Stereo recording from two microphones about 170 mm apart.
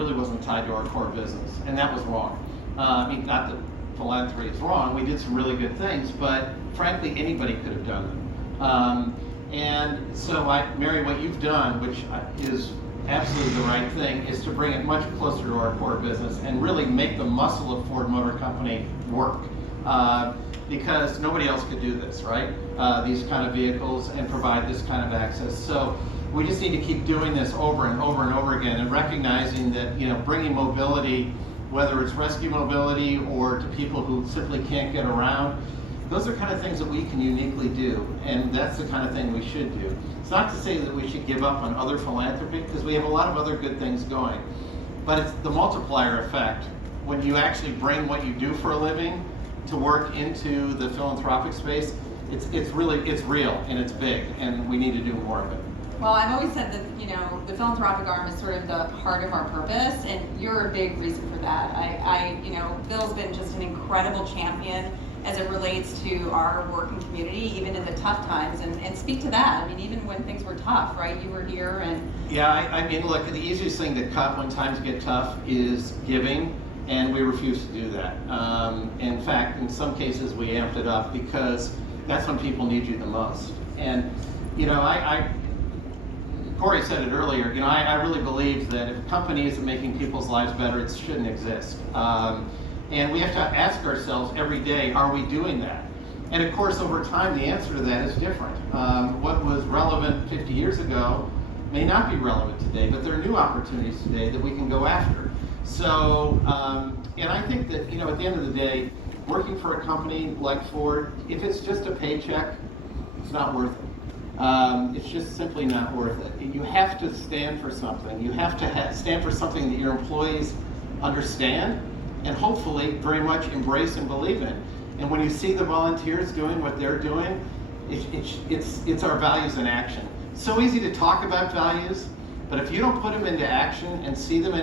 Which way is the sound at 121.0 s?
40° right (ahead or behind).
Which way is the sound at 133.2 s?
40° right (ahead or behind).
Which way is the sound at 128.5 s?
40° right (ahead or behind).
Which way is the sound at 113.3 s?
35° right (ahead or behind).